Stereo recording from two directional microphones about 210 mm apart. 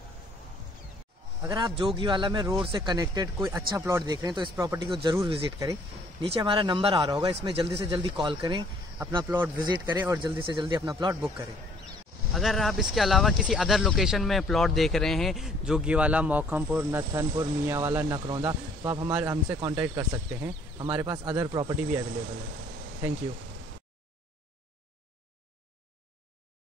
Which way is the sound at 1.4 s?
20° right (ahead or behind).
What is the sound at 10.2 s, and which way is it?
Speech, 20° right (ahead or behind).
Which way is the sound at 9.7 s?
10° right (ahead or behind).